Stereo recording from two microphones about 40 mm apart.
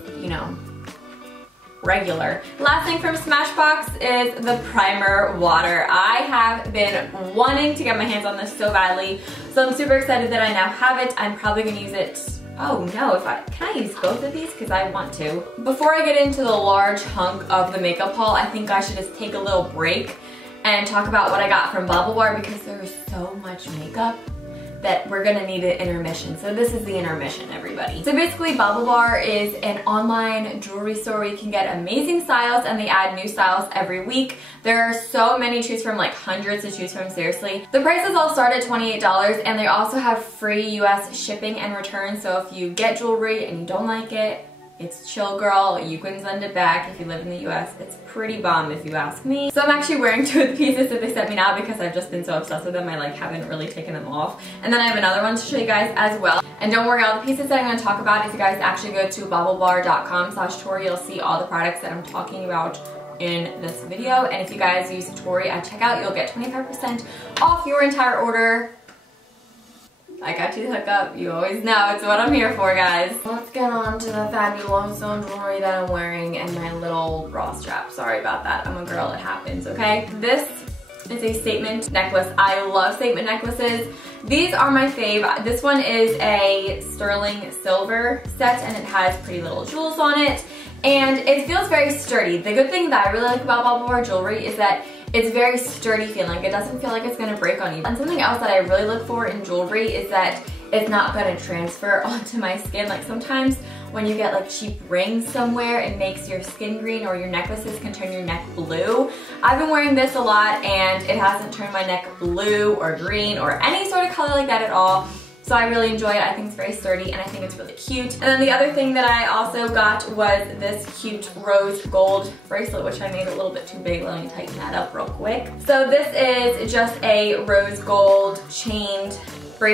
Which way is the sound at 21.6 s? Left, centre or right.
Centre.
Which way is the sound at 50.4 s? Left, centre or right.
Right.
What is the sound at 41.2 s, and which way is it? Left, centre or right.
A woman's voice, centre.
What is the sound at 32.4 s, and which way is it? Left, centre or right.
A woman's voice, right.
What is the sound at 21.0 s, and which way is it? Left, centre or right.
A woman's voice, centre.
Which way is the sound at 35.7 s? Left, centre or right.
Centre.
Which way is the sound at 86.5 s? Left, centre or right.
Centre.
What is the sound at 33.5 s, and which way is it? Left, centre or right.
Speech, centre.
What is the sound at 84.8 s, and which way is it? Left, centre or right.
Speech, centre.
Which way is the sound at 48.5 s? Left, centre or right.
Centre.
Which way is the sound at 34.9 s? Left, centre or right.
Right.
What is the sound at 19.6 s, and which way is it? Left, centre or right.
A woman's voice, centre.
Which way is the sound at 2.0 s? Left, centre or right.
Centre.